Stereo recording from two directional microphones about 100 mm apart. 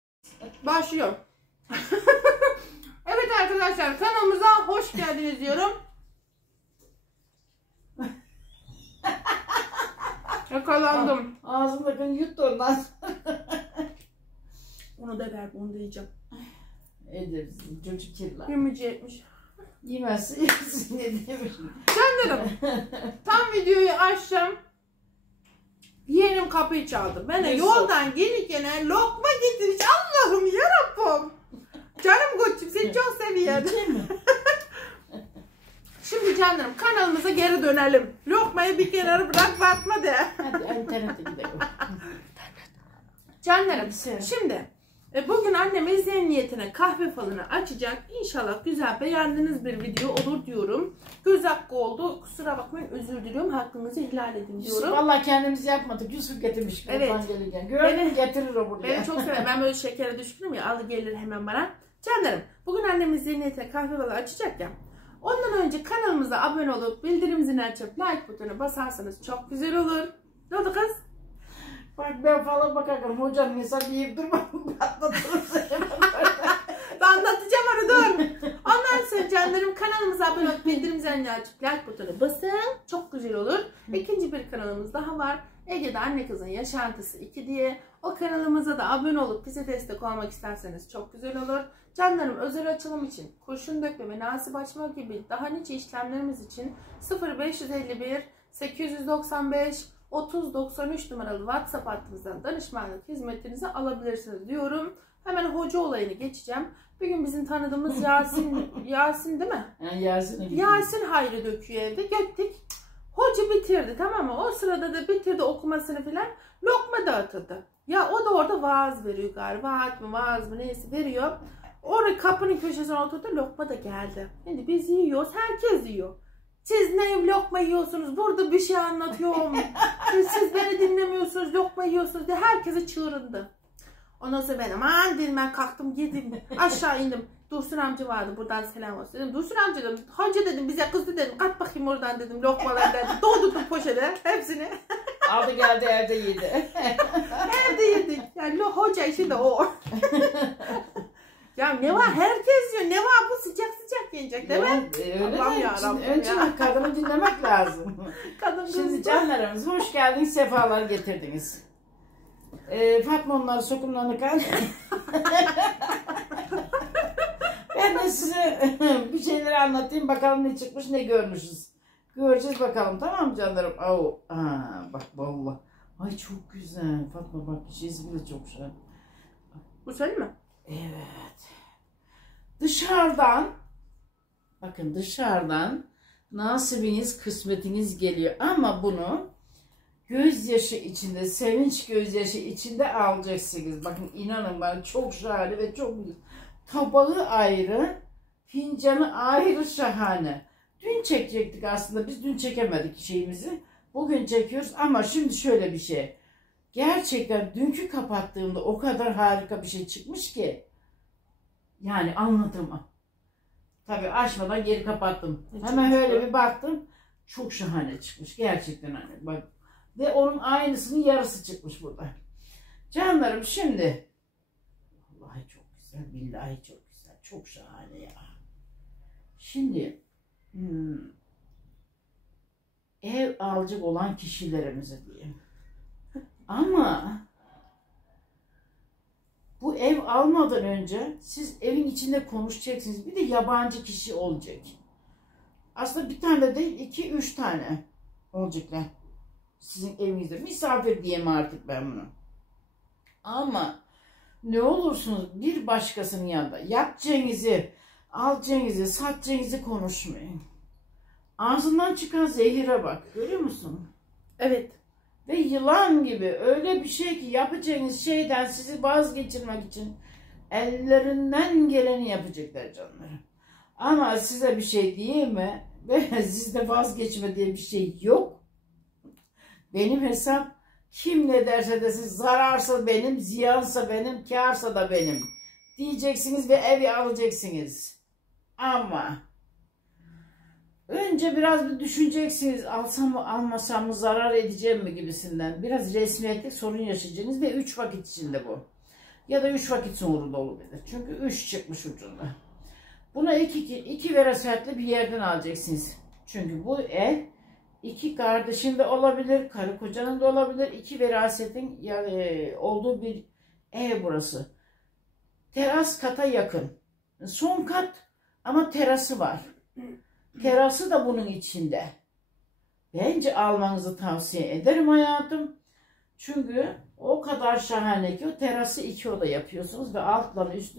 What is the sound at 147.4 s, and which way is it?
Chuckle, 25° right (ahead or behind).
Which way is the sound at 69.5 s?
20° right (ahead or behind).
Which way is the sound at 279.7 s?
30° left (ahead or behind).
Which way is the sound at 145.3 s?
30° left (ahead or behind).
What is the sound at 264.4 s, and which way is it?
Speech, 20° right (ahead or behind).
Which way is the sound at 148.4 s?
20° right (ahead or behind).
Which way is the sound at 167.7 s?
30° left (ahead or behind).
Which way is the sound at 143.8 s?
20° right (ahead or behind).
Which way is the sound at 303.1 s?
20° left (ahead or behind).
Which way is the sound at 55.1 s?
35° left (ahead or behind).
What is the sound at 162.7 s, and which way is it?
Speech, 25° left (ahead or behind).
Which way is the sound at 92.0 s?
20° right (ahead or behind).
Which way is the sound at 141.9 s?
20° right (ahead or behind).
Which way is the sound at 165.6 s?
20° left (ahead or behind).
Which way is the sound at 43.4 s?
25° right (ahead or behind).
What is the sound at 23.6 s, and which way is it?
Speech, 25° right (ahead or behind).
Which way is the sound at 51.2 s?
20° right (ahead or behind).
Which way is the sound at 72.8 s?
25° left (ahead or behind).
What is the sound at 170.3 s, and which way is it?
Speech, 25° left (ahead or behind).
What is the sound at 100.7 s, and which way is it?
A woman's voice, 25° right (ahead or behind).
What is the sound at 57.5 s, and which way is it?
A woman's voice, 25° left (ahead or behind).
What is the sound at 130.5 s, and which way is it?
A woman's voice, 20° right (ahead or behind).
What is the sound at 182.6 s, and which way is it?
Speech, 30° left (ahead or behind).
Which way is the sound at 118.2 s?
20° right (ahead or behind).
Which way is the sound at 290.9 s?
20° left (ahead or behind).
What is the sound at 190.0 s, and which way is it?
A woman's voice, 25° left (ahead or behind).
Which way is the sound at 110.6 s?
25° right (ahead or behind).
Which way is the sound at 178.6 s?
30° left (ahead or behind).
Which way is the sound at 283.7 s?
30° left (ahead or behind).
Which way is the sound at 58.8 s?
25° right (ahead or behind).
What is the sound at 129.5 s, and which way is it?
Speech, 20° left (ahead or behind).